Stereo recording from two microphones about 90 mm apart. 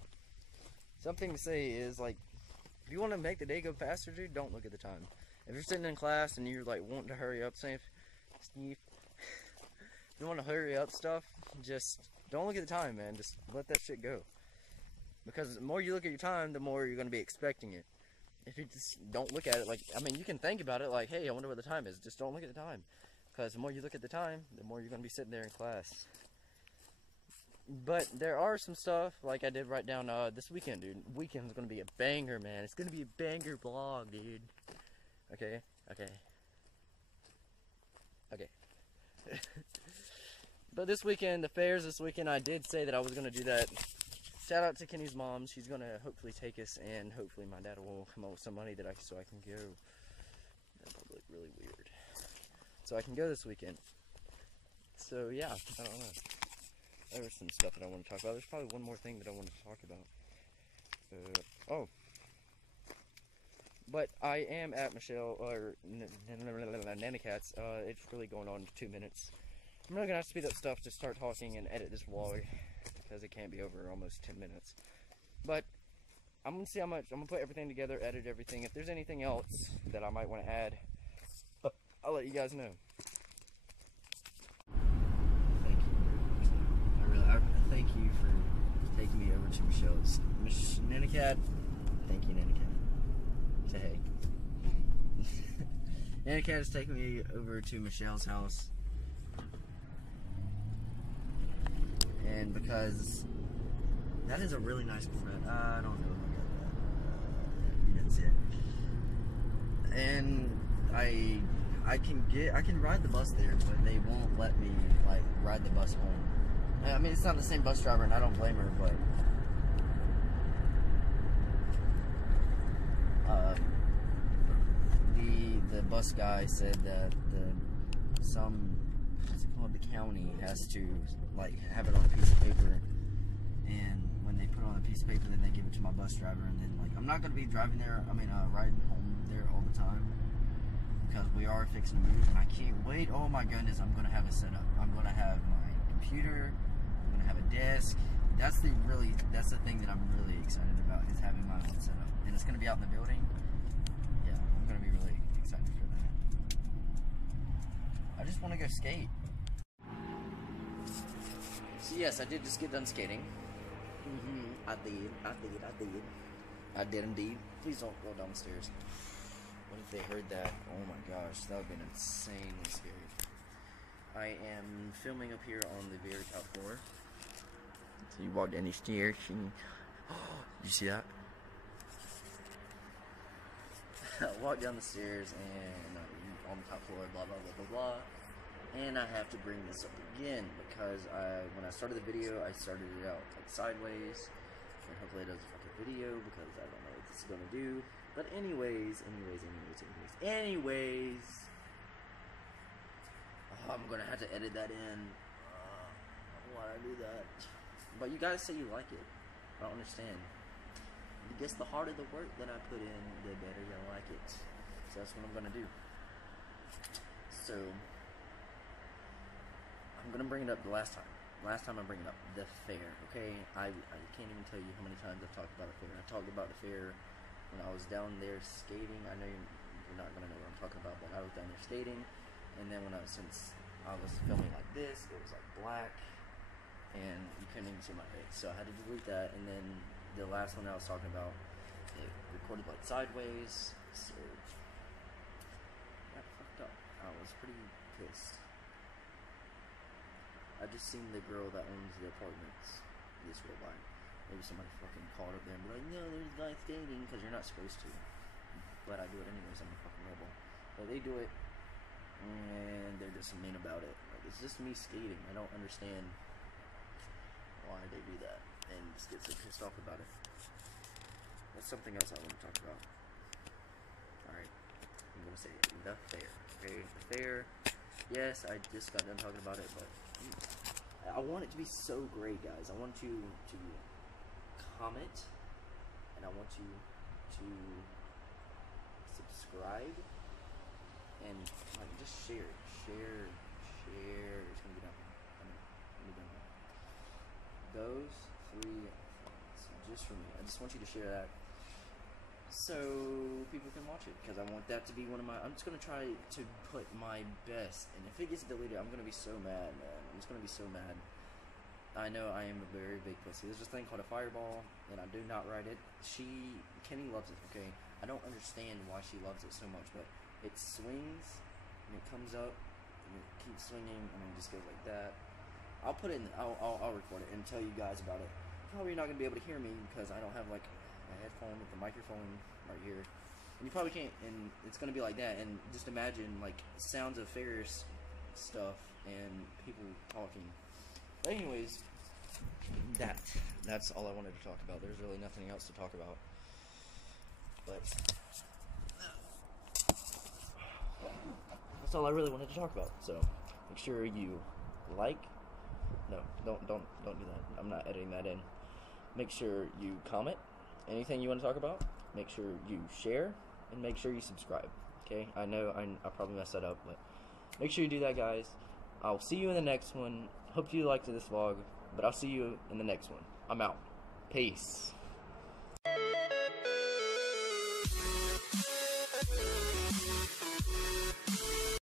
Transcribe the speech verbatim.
something to say is, like, if you want to make the day go faster, dude, don't look at the time. If you're sitting in class and you're, like, wanting to hurry up, Steve, Steve, if you want to hurry up stuff, just don't look at the time, man. Just let that shit go. Because the more you look at your time, the more you're going to be expecting it. If you just don't look at it, like, I mean, you can think about it, like, hey, I wonder what the time is. Just don't look at the time. Because the more you look at the time, the more you're going to be sitting there in class. But there are some stuff, like I did write down uh, this weekend, dude. Weekend's going to be a banger, man. It's going to be a banger vlog, dude. Okay, okay. Okay. But this weekend, the fairs this weekend, I did say that I was going to do that. Shout out to Kenny's mom. She's going to hopefully take us, and hopefully my dad will come up with some money that I so I can go. That would look really weird. So I can go this weekend. So yeah, I don't know. There was some stuff that I want to talk about. There's probably one more thing that I want to talk about. Uh, oh. But I am at Michelle, or Nannycats. Uh, it's really going on two minutes. I'm really going to have to speed up stuff to start talking and edit this vlog. Because it can't be over almost ten minutes. But I'm going to see how much. I'm going to put everything together, edit everything. If there's anything else that I might want to add, I'll let you guys know. Thank you. I really, I thank you for taking me over to Michelle's. Miss Nannycat, thank you, Nannycat. Say hey. Hey. Nannycat is taking me over to Michelle's house. And because that is a really nice Corvette. Uh, I don't know about that. Uh, you didn't see it. And I. I can get, I can ride the bus there, but they won't let me, like, ride the bus home. I mean, it's not the same bus driver, and I don't blame her, but, uh, the, the bus guy said that the, some, what's it called, the county has to, like, have it on a piece of paper, and when they put it on a piece of paper, then they give it to my bus driver, and then, like, I'm not going to be driving there, I mean, uh, riding home there all the time. Because we are fixing to move, and I can't wait. Oh my goodness, I'm going to have a setup. I'm going to have my computer, I'm going to have a desk. That's the really, that's the thing that I'm really excited about, is having my own setup. And it's going to be out in the building. Yeah, I'm going to be really excited for that. I just want to go skate. So yes, I did just get done skating. Mm-hmm. I did, I did, I did. I did indeed. Please don't go down the stairs. What if they heard that? Oh my gosh, that would have been insanely scary. I am filming up here on the very top floor. So you walk down these stairs and... Oh, you see that? I walk down the stairs and I'm on the top floor, blah, blah, blah, blah, blah. And I have to bring this up again because I, when I started the video, I started it out like sideways. And hopefully it doesn't fuck the video because I don't know what this is going to do. But anyways, anyways, anyways, anyways, anyways, Oh, I'm gonna have to edit that in. Uh, I don't wanna do that. But you guys say you like it. I don't understand. I guess the harder the work that I put in, the better you'll like it. So that's what I'm gonna do. So I'm gonna bring it up the last time. Last time I bring it up, the fair. Okay, I I can't even tell you how many times I've talked about the fair. I talked about the fair when I was down there skating. I know you're, you're not gonna know what I'm talking about, but I was down there skating, and then when I was since I was filming like this, it was like black, and you couldn't even see my face. So I had to delete that, and then the last one I was talking about, it recorded like sideways, so I got fucked up. I was pretty pissed. I just seen the girl that owns the apartments this roll by. Maybe somebody fucking called up there and be like, no, there's guys skating, because you're not supposed to. But I do it anyways, I'm a fucking rebel. But they do it, and they're just mean about it. Like, it's just me skating. I don't understand why they do that, and just get so pissed off about it. That's something else I want to talk about. Alright, I'm going to say it. The fair. Okay, the fair. Yes, I just got done talking about it, but I want it to be so great, guys. I want you to comment, and I want you to subscribe, and like just share it. Share, share. It's gonna be done. I'm gonna be done. Those three things, just for me. I just want you to share that, so people can watch it, because I want that to be one of my, I'm just going to try to put my best, and if it gets deleted, I'm going to be so mad, man. I'm just going to be so mad. I know I am a very big pussy. There's this thing called a fireball, and I do not write it. She, Kenny loves it, okay? I don't understand why she loves it so much, but it swings, and it comes up, and it keeps swinging, and it just goes like that. I'll put it in, I'll, I'll, I'll record it and tell you guys about it. Probably not going to be able to hear me, because I don't have, like, a headphone with the microphone right here, and you probably can't, and it's gonna be like that. And just imagine like sounds of Ferris stuff and people talking. But anyways, that that's all I wanted to talk about. There's really nothing else to talk about. But that's all I really wanted to talk about. So make sure you like. No, don't don't don't do that. I'm not editing that in. Make sure you comment. Anything you want to talk about, make sure you share, and make sure you subscribe, okay? I know I, I probably messed that up, but make sure you do that, guys. I'll see you in the next one. Hope you liked this vlog, but I'll see you in the next one. I'm out. Peace.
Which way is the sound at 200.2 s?
20° left (ahead or behind).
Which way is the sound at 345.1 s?
Centre (ahead or behind).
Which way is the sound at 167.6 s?
25° left (ahead or behind).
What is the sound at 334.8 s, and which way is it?
Speech, 20° left (ahead or behind).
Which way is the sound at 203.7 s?
20° left (ahead or behind).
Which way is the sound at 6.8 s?
10° left (ahead or behind).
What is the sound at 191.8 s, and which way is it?
Speech, 25° left (ahead or behind).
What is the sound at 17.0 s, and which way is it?
Speech, 10° left (ahead or behind).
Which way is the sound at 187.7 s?
25° left (ahead or behind).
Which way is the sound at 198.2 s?
25° left (ahead or behind).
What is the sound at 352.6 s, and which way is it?
Speech, 10° right (ahead or behind).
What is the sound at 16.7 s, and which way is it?
Speech, 25° left (ahead or behind).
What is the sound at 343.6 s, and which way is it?
Speech, centre (ahead or behind).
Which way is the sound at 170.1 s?
15° left (ahead or behind).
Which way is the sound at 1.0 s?
10° left (ahead or behind).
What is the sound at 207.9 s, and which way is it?
Speech, 15° left (ahead or behind).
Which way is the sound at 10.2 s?
Centre (ahead or behind).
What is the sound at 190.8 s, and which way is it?
Speech, 25° left (ahead or behind).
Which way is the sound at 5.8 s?
5° left (ahead or behind).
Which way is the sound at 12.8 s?
10° left (ahead or behind).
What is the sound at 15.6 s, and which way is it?
Speech, centre (ahead or behind).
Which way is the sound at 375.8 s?
Centre (ahead or behind).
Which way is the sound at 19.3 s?
10° right (ahead or behind).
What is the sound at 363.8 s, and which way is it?
A man's voice, 10° left (ahead or behind).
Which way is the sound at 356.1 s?
5° left (ahead or behind).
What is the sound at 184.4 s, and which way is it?
Speech, 15° left (ahead or behind).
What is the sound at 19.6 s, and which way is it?
Speech, centre (ahead or behind).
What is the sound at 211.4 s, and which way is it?
Speech, 15° left (ahead or behind).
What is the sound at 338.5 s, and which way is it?
Speech, 20° left (ahead or behind).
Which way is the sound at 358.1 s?
5° left (ahead or behind).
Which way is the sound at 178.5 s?
25° right (ahead or behind).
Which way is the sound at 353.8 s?
5° left (ahead or behind).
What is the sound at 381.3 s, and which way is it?
Music, centre (ahead or behind).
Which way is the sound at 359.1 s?
5° left (ahead or behind).